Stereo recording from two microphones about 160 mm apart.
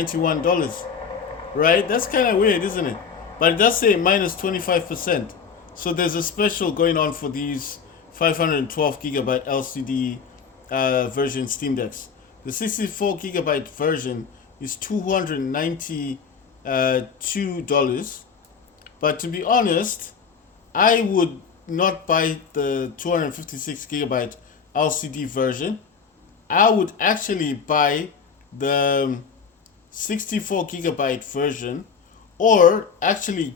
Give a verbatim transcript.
ninety-one dollars, right? That's kind of weird, isn't it? But it does say minus twenty-five percent. So there's a special going on for these five hundred twelve gigabyte L C D uh, version Steam Decks. The sixty-four gigabyte version is two hundred ninety-two dollars. But to be honest, I would not buy the two hundred fifty-six gigabyte L C D version. I would actually buy the sixty-four gigabyte version, or actually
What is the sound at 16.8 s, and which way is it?
Speech, 60° left (ahead or behind).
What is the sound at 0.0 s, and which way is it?
A man's voice, 60° left (ahead or behind).